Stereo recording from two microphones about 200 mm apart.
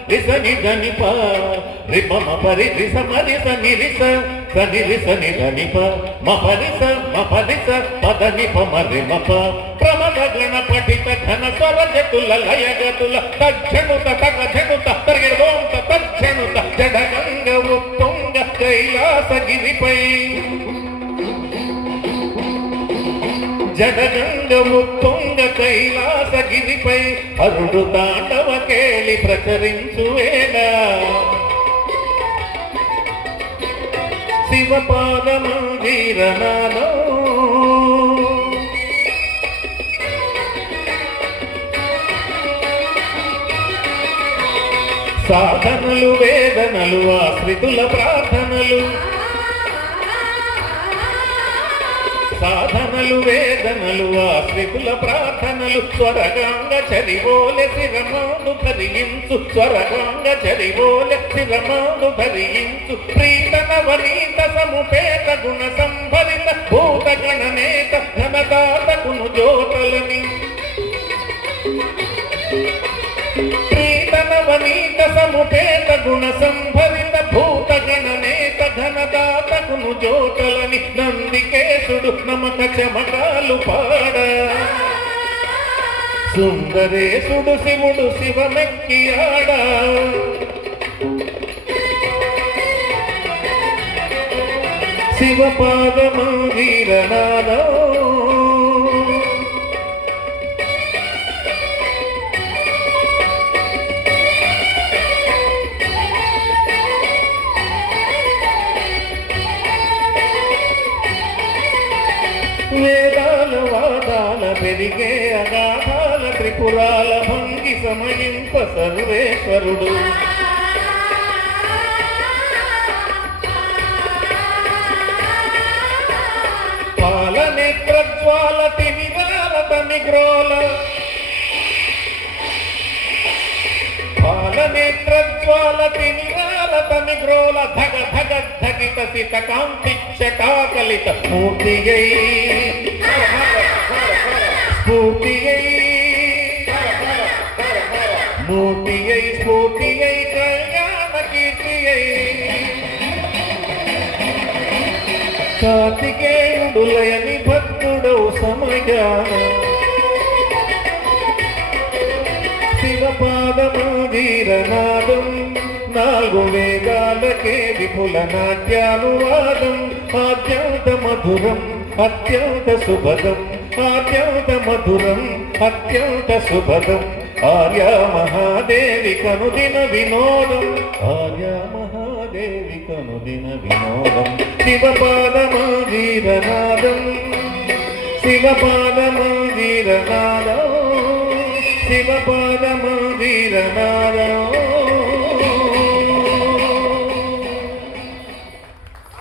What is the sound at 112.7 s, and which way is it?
Music, 35° right (ahead or behind).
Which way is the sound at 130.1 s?
35° right (ahead or behind).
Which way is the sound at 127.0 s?
35° right (ahead or behind).